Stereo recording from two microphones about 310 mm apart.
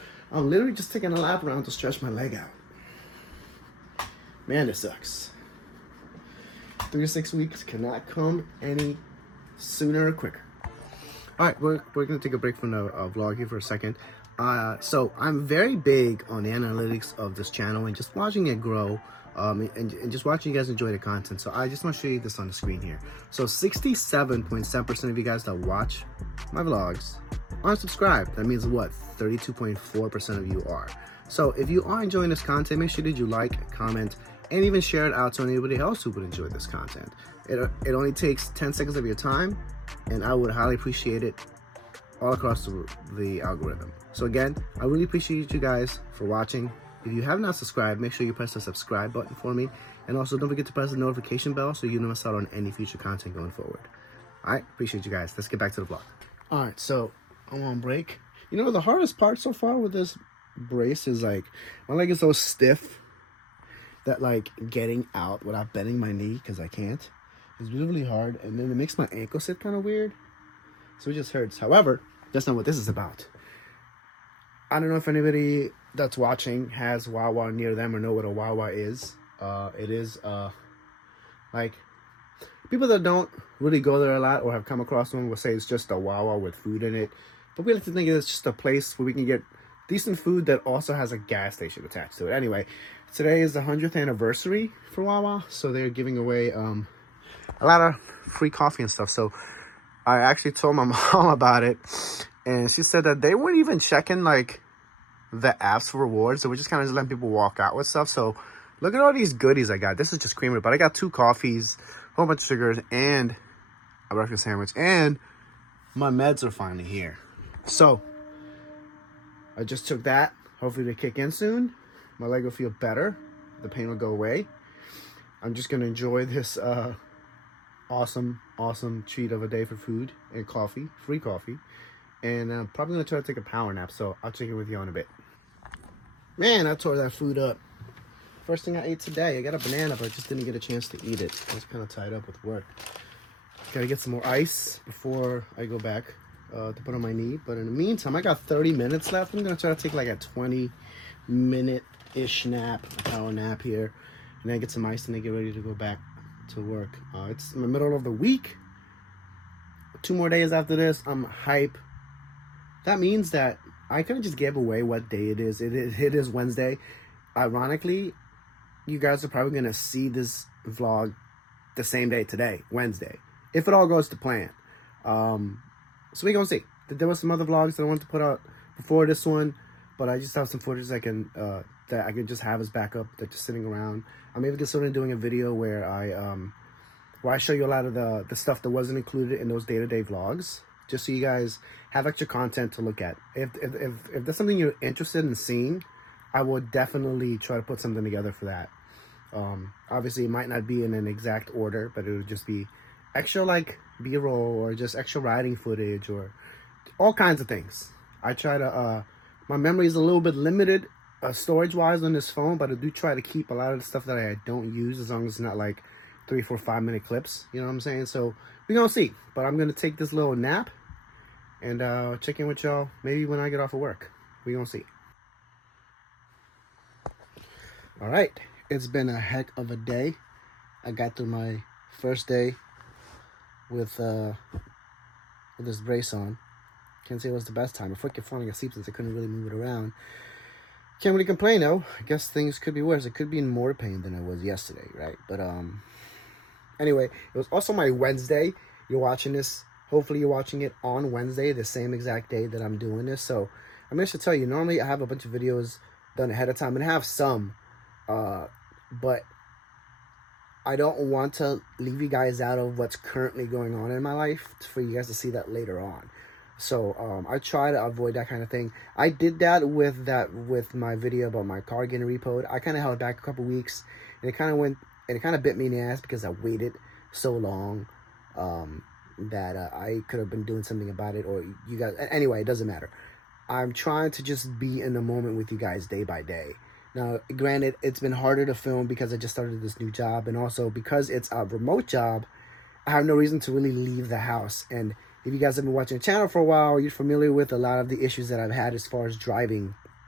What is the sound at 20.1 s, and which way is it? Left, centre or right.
Speech, centre.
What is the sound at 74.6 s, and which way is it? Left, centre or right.
Speech, centre.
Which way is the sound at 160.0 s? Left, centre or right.
Centre.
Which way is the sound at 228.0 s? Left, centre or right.
Centre.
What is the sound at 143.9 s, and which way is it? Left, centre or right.
Speech, centre.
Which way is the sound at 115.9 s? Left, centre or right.
Centre.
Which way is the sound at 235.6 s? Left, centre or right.
Centre.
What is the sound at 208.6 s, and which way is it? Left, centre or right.
Speech, centre.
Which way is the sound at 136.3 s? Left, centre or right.
Centre.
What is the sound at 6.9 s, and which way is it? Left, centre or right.
Speech, centre.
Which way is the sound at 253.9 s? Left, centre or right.
Centre.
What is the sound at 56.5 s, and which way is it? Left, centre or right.
Speech, centre.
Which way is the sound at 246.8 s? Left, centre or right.
Centre.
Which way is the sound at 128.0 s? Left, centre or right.
Centre.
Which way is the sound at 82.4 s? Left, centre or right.
Centre.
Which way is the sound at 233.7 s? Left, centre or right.
Centre.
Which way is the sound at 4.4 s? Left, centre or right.
Centre.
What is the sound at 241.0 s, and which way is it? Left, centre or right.
Speech, centre.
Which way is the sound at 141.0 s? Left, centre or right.
Left.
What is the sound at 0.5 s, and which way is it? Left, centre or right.
Speech, centre.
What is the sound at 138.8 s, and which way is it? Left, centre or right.
Speech, centre.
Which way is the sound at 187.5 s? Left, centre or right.
Centre.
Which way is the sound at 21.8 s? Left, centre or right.
Centre.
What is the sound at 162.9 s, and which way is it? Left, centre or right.
Speech, centre.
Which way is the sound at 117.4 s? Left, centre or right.
Left.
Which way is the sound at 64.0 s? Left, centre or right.
Left.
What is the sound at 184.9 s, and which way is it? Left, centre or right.
Speech, centre.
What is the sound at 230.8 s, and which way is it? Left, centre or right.
Speech, centre.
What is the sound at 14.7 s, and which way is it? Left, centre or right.
Speech, centre.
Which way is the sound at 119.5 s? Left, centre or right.
Centre.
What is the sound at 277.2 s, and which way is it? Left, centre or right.
Speech, centre.